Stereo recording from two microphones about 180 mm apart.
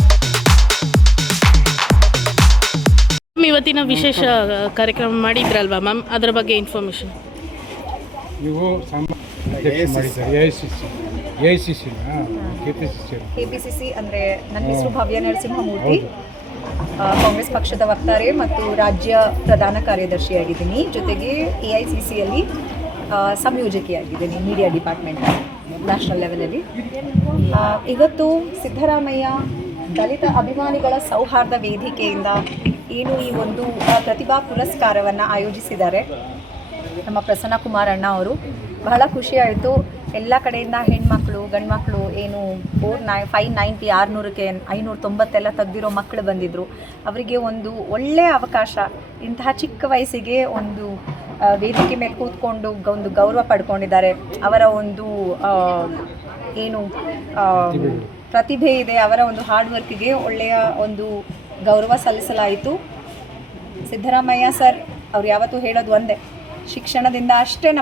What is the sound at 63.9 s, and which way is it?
A woman's voice, 40° right (ahead or behind).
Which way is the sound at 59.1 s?
35° right (ahead or behind).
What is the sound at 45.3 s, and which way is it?
Speech, 10° right (ahead or behind).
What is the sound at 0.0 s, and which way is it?
Music, centre (ahead or behind).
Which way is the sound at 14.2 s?
15° right (ahead or behind).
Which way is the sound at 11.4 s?
90° right.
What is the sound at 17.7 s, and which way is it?
Speech, 15° right (ahead or behind).